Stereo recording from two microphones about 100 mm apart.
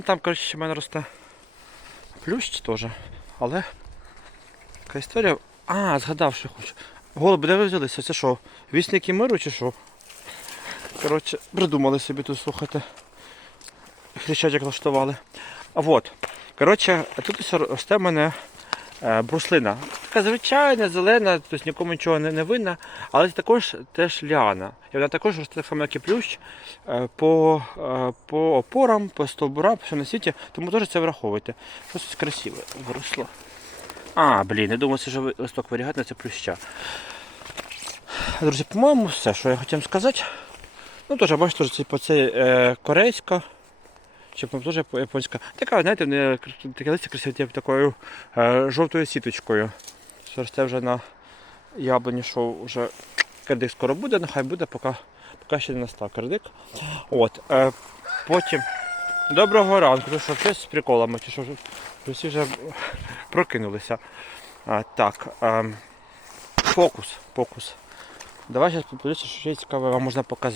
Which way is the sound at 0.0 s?
15° right (ahead or behind).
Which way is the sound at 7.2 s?
30° right (ahead or behind).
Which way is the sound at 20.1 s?
15° right (ahead or behind).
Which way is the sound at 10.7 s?
20° right (ahead or behind).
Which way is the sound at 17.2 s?
45° right (ahead or behind).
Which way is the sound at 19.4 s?
25° right (ahead or behind).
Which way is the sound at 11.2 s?
25° right (ahead or behind).